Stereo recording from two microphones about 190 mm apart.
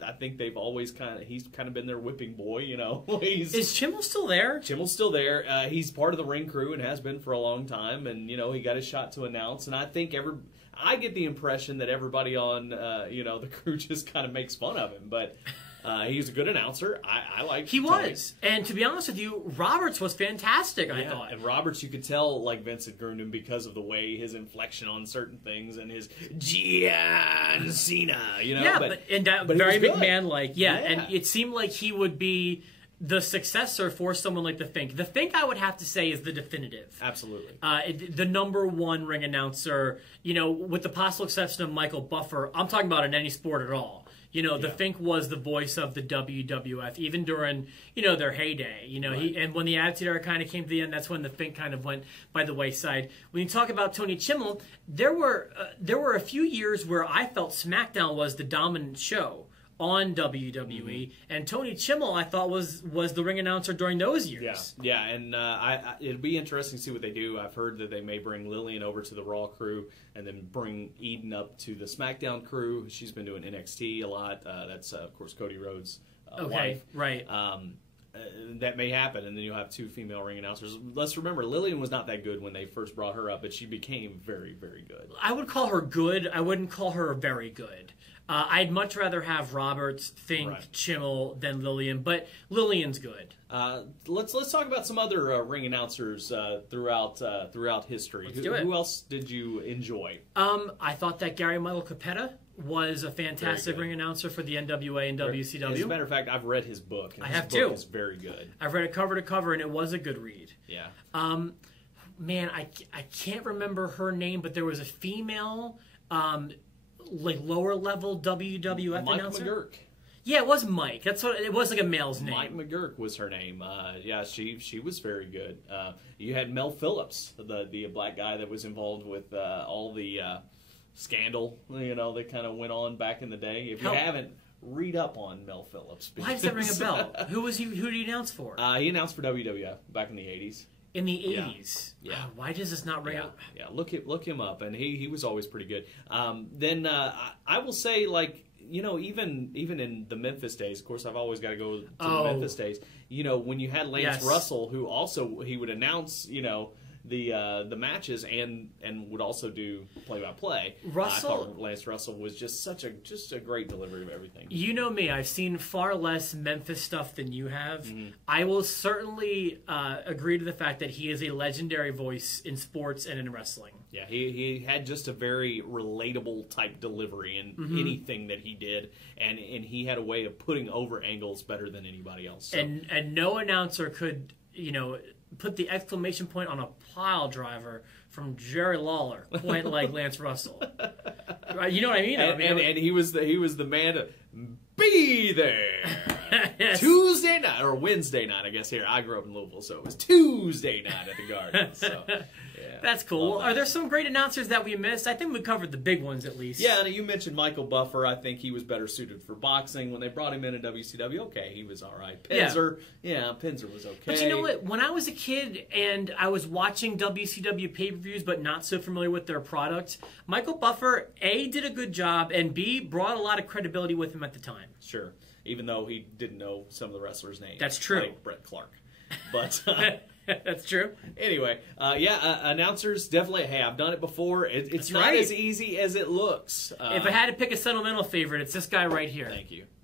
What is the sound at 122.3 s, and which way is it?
Speech, 25° left (ahead or behind).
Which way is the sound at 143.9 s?
25° left (ahead or behind).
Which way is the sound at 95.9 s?
20° left (ahead or behind).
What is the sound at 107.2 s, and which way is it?
Speech, centre (ahead or behind).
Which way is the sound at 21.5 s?
30° left (ahead or behind).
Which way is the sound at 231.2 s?
25° left (ahead or behind).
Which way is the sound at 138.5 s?
25° left (ahead or behind).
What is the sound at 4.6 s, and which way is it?
Speech, 25° left (ahead or behind).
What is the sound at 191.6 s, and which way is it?
Speech, centre (ahead or behind).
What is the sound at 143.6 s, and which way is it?
Speech, 25° left (ahead or behind).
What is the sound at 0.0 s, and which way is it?
Speech, 25° left (ahead or behind).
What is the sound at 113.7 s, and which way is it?
Speech, 5° left (ahead or behind).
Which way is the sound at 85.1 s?
5° right (ahead or behind).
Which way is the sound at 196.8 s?
25° left (ahead or behind).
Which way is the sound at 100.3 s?
5° right (ahead or behind).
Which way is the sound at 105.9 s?
25° left (ahead or behind).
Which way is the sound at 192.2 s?
25° left (ahead or behind).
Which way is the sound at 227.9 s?
25° left (ahead or behind).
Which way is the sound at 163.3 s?
25° left (ahead or behind).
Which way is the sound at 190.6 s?
25° left (ahead or behind).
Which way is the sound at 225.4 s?
25° left (ahead or behind).